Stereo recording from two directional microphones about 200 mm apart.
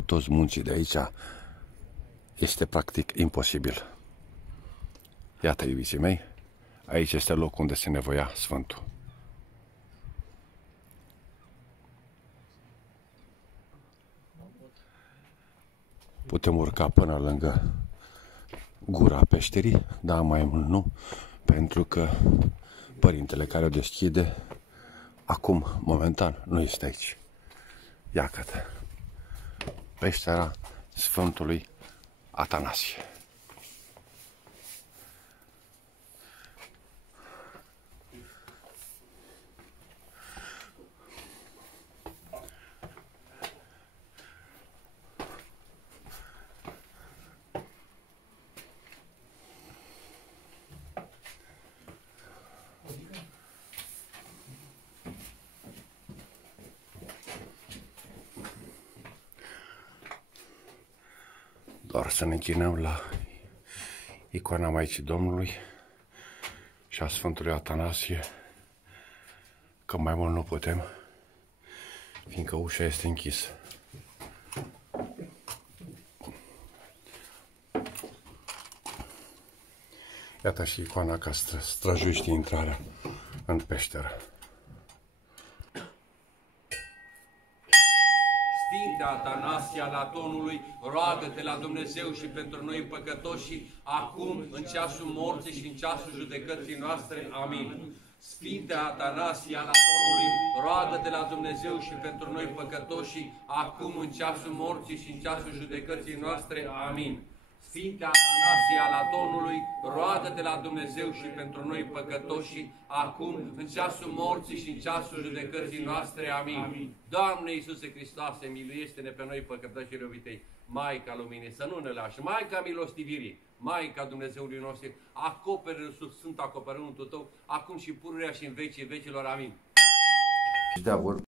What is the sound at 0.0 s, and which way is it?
Speech, 40° left (ahead or behind).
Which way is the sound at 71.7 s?
15° right (ahead or behind).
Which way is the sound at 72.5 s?
20° right (ahead or behind).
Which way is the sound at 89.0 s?
Centre (ahead or behind).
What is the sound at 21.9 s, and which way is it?
Speech, 40° left (ahead or behind).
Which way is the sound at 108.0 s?
Centre (ahead or behind).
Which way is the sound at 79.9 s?
20° left (ahead or behind).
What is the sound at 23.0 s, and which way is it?
Speech, 30° left (ahead or behind).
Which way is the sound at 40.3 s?
5° left (ahead or behind).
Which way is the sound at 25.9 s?
35° left (ahead or behind).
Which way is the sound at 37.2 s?
10° left (ahead or behind).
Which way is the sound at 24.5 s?
15° left (ahead or behind).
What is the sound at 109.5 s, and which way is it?
A man's voice, centre (ahead or behind).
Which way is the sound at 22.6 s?
25° left (ahead or behind).